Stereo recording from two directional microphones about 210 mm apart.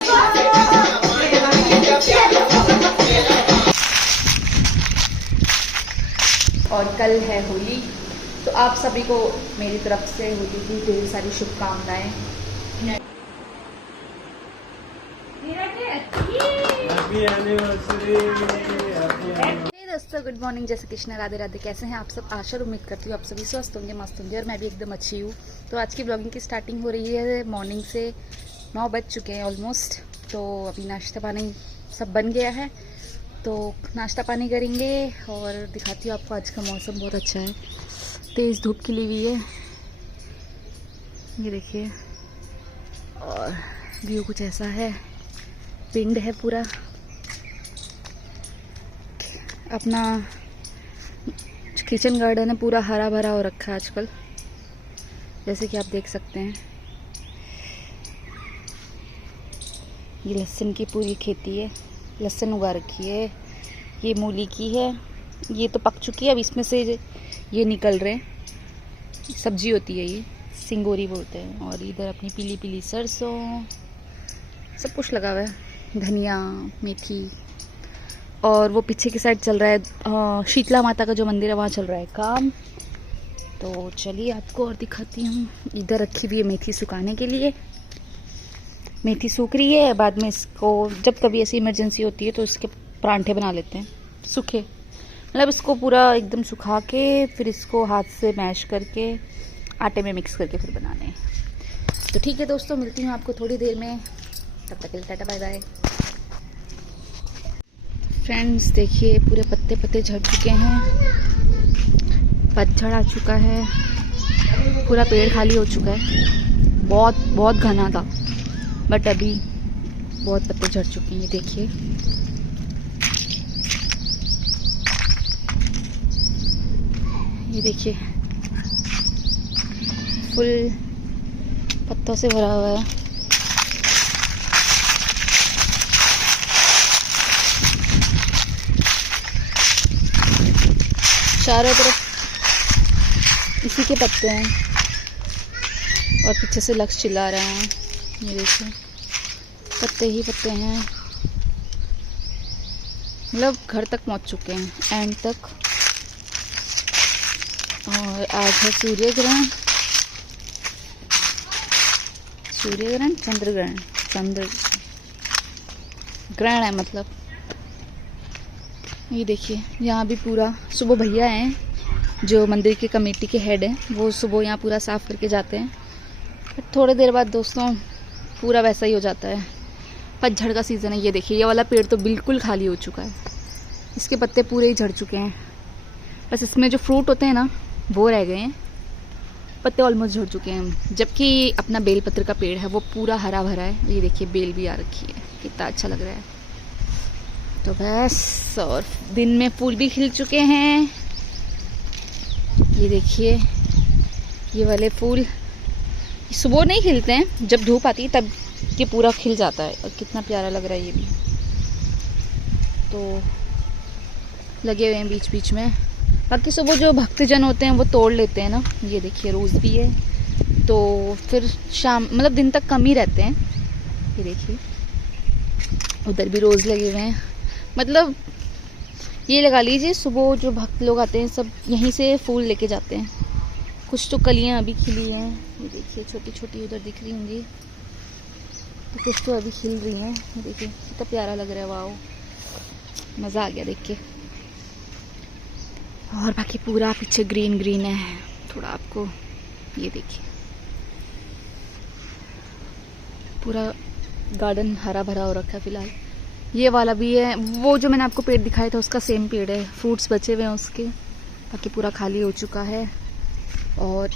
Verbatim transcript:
और कल है होली, तो आप सभी को मेरी तरफ से होली की ढेर सारी शुभकामनाएं। दोस्तों गुड मॉर्निंग, जैसे कृष्ण राधे राधे। कैसे हैं आप सब? आशा और उम्मीद करती हूँ आप सभी स्वस्थ होंगे, मस्त होंगे, और मैं भी एकदम अच्छी हूँ। तो आज की ब्लॉगिंग की स्टार्टिंग हो रही है मॉर्निंग से। नौ बज चुके हैं ऑलमोस्ट। तो अभी नाश्ता पानी सब बन गया है, तो नाश्ता पानी करेंगे और दिखाती हूँ आपको। आज का मौसम बहुत अच्छा है, तेज़ धूप खिली हुई है, ये देखिए। और व्यू कुछ ऐसा है, पिंड है पूरा। अपना किचन गार्डन है पूरा हरा भरा हो रखा है आजकल, जैसे कि आप देख सकते हैं। ये लहसुन की पूरी खेती है, लहसुन उगा रखी है। ये मूली की है, ये तो पक चुकी है, अब इसमें से ये निकल रहे हैं। सब्जी होती है ये, सिंगोरी बोलते हैं। और इधर अपनी पीली पीली सरसों, सब कुछ लगा हुआ है, धनिया, मेथी। और वो पीछे की साइड चल रहा है शीतला माता का जो मंदिर है, वहाँ चल रहा है काम। तो चलिए आपको और दिखाती हूँ। इधर रखी हुई है मेथी सुखाने के लिए। मेथी सूख रही है, बाद में इसको जब कभी ऐसी इमरजेंसी होती है तो इसके परांठे बना लेते हैं सूखे। मतलब इसको पूरा एकदम सुखा के फिर इसको हाथ से मैश करके आटे में मिक्स करके फिर बनाने हैं। तो ठीक है दोस्तों, मिलती हूँ आपको थोड़ी देर में। तब तक के लिए टाटा बाय बाय। फ्रेंड्स देखिए, पूरे पत्ते पत्ते झड़ चुके हैं, पतझड़ आ चुका है, पूरा पेड़ खाली हो चुका है। बहुत बहुत घना था, बट अभी बहुत पत्ते झड़ चुके हैं। ये देखिए, ये देखिए फुल पत्तों से भरा हुआ है। चारों तरफ इसी के पत्ते हैं, और पीछे से लक्ष्य चिल्ला रहे हैं। ये देखिए, पत्ते ही पत्ते हैं, मतलब घर तक पहुंच चुके हैं, एंड तक। और आज है सूर्य ग्रहण, सूर्य ग्रहण चंद्र ग्रहण, चंद्र ग्रहण है मतलब। ये देखिए, यहाँ भी पूरा सुबह भैया हैं जो मंदिर के कमेटी के हेड हैं, वो सुबह यहाँ पूरा साफ करके जाते हैं। बट थोड़ी देर बाद दोस्तों पूरा वैसा ही हो जाता है। पतझड़ का सीज़न है। ये देखिए, ये वाला पेड़ तो बिल्कुल खाली हो चुका है, इसके पत्ते पूरे ही झड़ चुके हैं। बस इसमें जो फ्रूट होते हैं ना, वो रह गए हैं, पत्ते ऑलमोस्ट झड़ चुके हैं। जबकि अपना बेलपत्र का पेड़ है वो पूरा हरा भरा है। ये देखिए, बेल भी आ रखी है, कितना अच्छा लग रहा है। तो बस, और दिन में फूल भी खिल चुके हैं। ये देखिए, ये वाले फूल सुबह नहीं खिलते हैं, जब धूप आती है तब ये पूरा खिल जाता है। और कितना प्यारा लग रहा है ये भी। तो लगे हुए हैं बीच बीच में। बाकी सुबह जो भक्तजन होते हैं वो तोड़ लेते हैं ना। ये देखिए, रोज़ भी है, तो फिर शाम मतलब दिन तक कम ही रहते हैं। ये देखिए, उधर भी रोज़ लगे हुए हैं। मतलब ये लगा लीजिए, सुबह जो भक्त लोग आते हैं सब यहीं से फूल लेके जाते हैं। कुछ तो कलियां अभी खिली हैं, ये देखिए छोटी छोटी उधर दिख रही होंगी, तो कुछ तो अभी खिल रही हैं। ये देखिए कितना प्यारा लग रहा है, वाओ, मज़ा आ गया देख के। और बाकी पूरा पीछे ग्रीन ग्रीन है थोड़ा आपको। ये देखिए, पूरा गार्डन हरा भरा हो रखा है फिलहाल। ये वाला भी है, वो जो मैंने आपको पेड़ दिखाया था उसका सेम पेड़ है, फ्रूट्स बचे हुए हैं उसके। बाकी पूरा खाली हो चुका है। और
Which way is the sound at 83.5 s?
5° left (ahead or behind).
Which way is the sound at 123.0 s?
10° left (ahead or behind).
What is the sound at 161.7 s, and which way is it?
Whip, 5° left (ahead or behind).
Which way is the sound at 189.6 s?
10° right (ahead or behind).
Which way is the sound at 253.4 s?
Centre (ahead or behind).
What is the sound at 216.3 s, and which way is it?
Speech, 20° left (ahead or behind).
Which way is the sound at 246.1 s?
10° left (ahead or behind).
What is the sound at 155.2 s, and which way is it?
Speech, 5° right (ahead or behind).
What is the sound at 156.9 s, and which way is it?
Speech, centre (ahead or behind).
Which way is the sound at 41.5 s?
10° left (ahead or behind).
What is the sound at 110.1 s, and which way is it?
Speech, centre (ahead or behind).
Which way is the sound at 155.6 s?
10° left (ahead or behind).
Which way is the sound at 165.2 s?
5° left (ahead or behind).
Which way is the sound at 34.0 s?
10° left (ahead or behind).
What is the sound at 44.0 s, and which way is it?
Speech, 15° left (ahead or behind).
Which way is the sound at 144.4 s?
5° left (ahead or behind).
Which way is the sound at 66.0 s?
5° left (ahead or behind).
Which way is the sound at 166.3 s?
Centre (ahead or behind).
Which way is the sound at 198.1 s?
10° left (ahead or behind).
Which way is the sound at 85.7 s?
10° left (ahead or behind).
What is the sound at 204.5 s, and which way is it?
Speech, 5° right (ahead or behind).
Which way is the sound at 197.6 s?
15° left (ahead or behind).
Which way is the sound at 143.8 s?
10° right (ahead or behind).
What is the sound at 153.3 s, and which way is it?
Speech, 5° right (ahead or behind).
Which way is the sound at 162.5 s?
5° left (ahead or behind).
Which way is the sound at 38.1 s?
20° left (ahead or behind).